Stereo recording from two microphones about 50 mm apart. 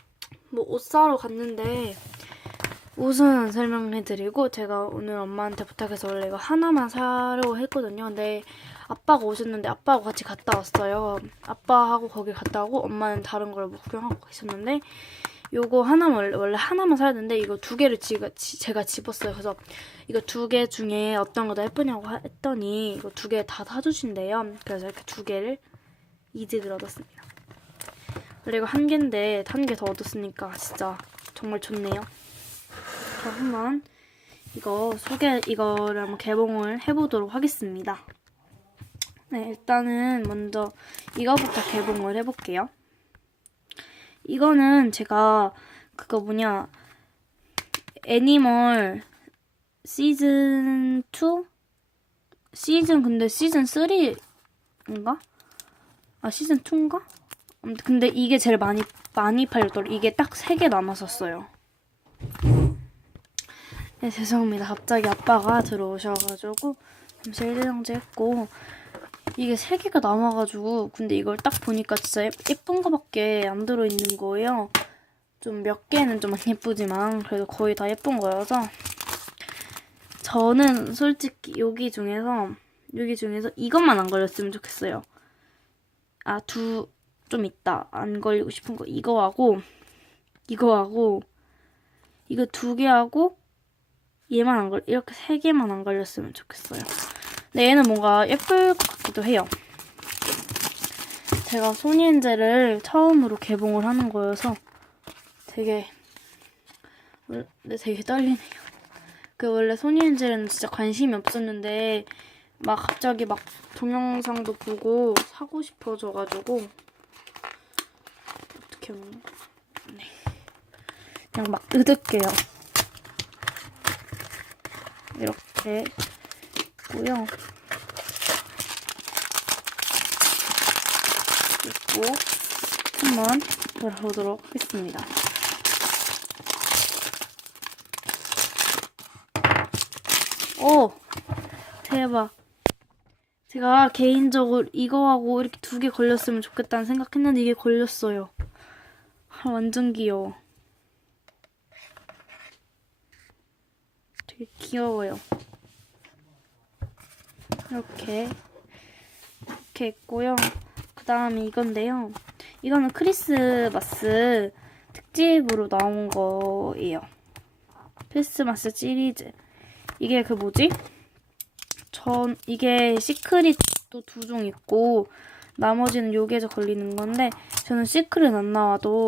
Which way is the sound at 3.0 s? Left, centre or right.
Centre.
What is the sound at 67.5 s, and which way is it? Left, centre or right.
Speech, centre.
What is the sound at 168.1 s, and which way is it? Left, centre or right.
Speech, right.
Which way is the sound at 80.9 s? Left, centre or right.
Centre.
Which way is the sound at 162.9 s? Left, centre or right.
Centre.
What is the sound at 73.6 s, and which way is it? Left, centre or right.
Speech, right.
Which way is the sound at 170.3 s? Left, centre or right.
Right.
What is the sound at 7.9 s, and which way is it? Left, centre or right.
Speech, right.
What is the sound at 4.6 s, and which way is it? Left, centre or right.
Speech, left.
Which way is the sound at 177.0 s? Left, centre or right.
Right.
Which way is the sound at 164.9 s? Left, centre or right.
Right.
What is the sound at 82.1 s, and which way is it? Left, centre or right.
Speech, left.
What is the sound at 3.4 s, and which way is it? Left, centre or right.
A woman's voice, centre.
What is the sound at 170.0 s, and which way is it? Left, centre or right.
Speech, right.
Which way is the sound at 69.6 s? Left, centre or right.
Right.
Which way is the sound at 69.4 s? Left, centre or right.
Centre.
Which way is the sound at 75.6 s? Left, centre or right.
Right.